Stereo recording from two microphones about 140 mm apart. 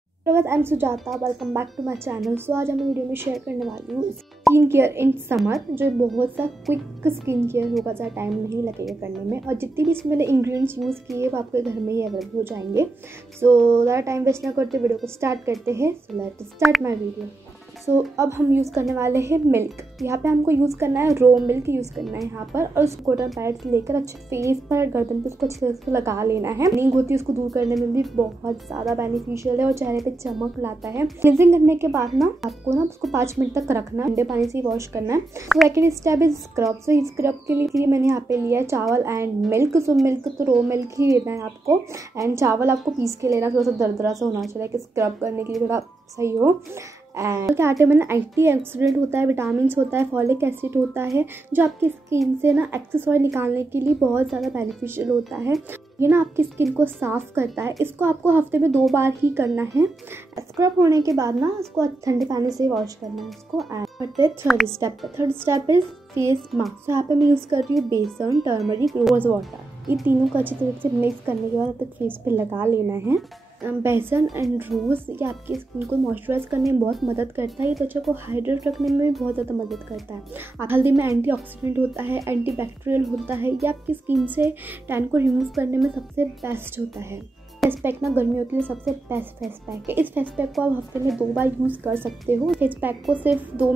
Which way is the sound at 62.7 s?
Centre (ahead or behind).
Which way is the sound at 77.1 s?
15° right (ahead or behind).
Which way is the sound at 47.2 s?
20° right (ahead or behind).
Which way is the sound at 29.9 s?
Centre (ahead or behind).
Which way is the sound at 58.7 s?
5° left (ahead or behind).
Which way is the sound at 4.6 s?
15° right (ahead or behind).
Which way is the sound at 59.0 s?
20° right (ahead or behind).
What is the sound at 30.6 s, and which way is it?
A woman's voice, 20° right (ahead or behind).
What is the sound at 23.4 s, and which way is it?
A woman's voice, 20° right (ahead or behind).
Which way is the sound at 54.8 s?
15° right (ahead or behind).